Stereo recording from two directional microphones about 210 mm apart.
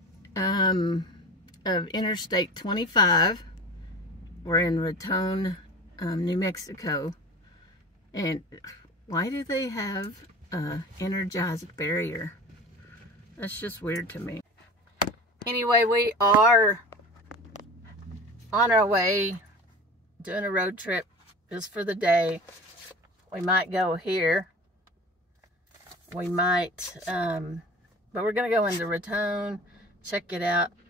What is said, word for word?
um, of Interstate twenty-five. We're in Raton, um, New Mexico. And why do they have an energized barrier? That's just weird to me. Anyway, we are on our way doing a road trip just for the day. We might go here. We might, um, but we're going to go into Raton, check it out.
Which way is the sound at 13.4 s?
10° left (ahead or behind).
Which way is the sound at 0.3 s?
15° left (ahead or behind).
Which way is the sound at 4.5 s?
15° left (ahead or behind).